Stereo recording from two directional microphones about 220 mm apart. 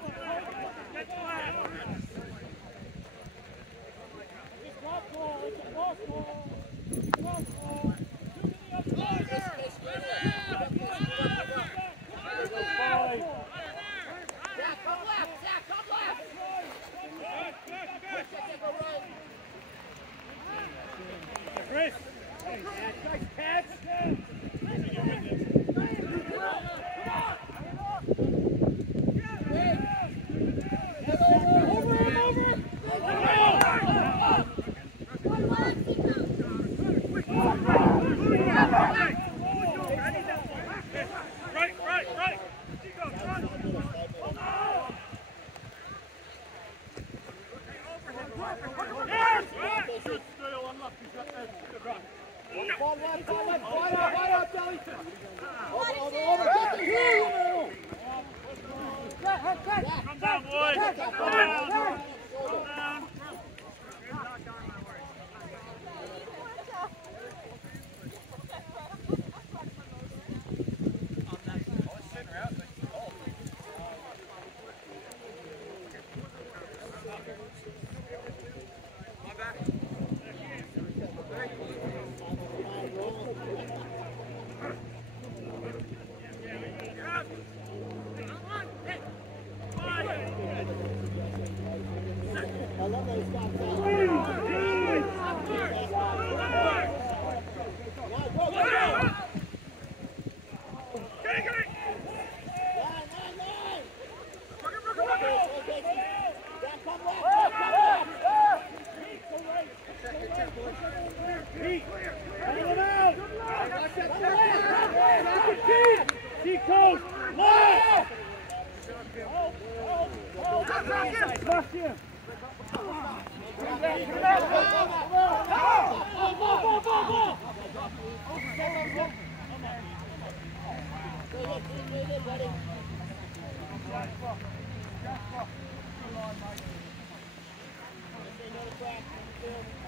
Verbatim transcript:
Chris! Nice catch! Come down, boys! Come down! Come down!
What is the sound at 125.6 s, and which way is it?
Speech, 10° left (ahead or behind).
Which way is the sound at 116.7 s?
40° left (ahead or behind).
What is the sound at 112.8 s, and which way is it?
Boat, 45° left (ahead or behind).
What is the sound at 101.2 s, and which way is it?
Boat, centre (ahead or behind).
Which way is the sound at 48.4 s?
10° left (ahead or behind).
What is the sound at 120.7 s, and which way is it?
Speech, 5° left (ahead or behind).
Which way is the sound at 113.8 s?
45° left (ahead or behind).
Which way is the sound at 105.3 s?
35° left (ahead or behind).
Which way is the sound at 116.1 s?
20° left (ahead or behind).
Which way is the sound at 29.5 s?
50° left (ahead or behind).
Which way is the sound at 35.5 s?
50° left (ahead or behind).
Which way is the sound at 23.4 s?
45° left (ahead or behind).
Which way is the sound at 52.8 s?
35° left (ahead or behind).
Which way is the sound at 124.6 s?
35° right (ahead or behind).